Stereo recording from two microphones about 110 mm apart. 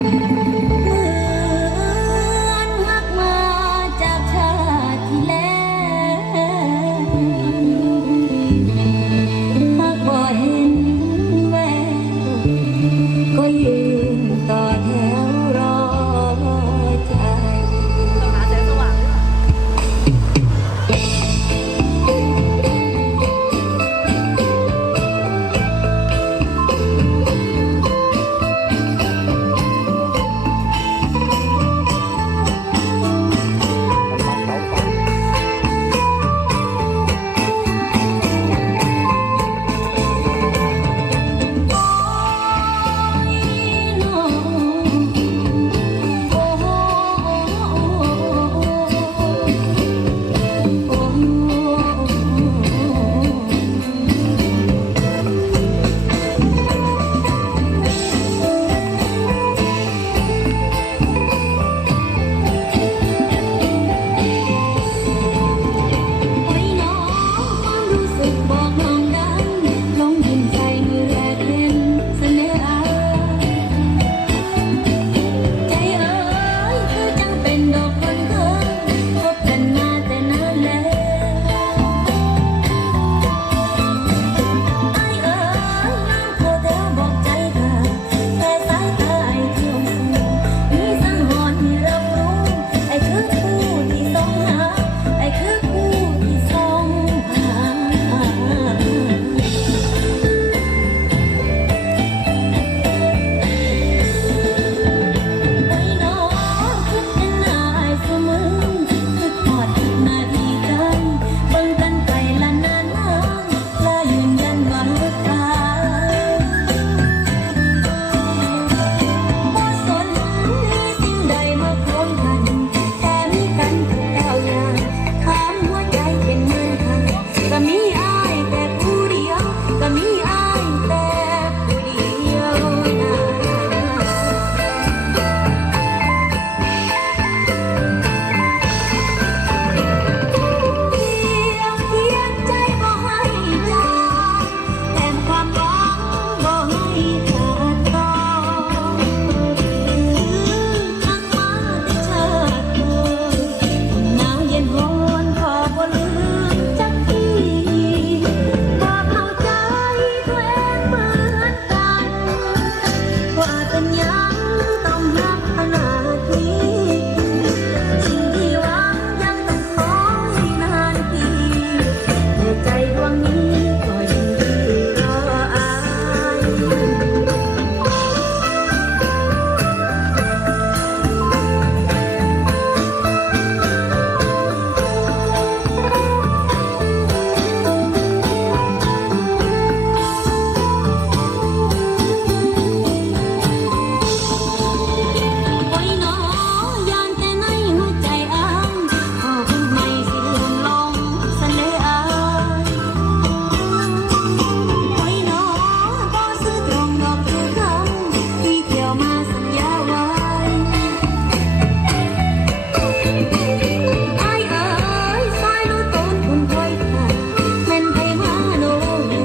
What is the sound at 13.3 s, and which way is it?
Music, 55° right (ahead or behind).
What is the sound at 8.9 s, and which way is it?
Music, 45° right (ahead or behind).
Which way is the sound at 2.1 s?
30° right (ahead or behind).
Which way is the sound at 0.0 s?
35° right (ahead or behind).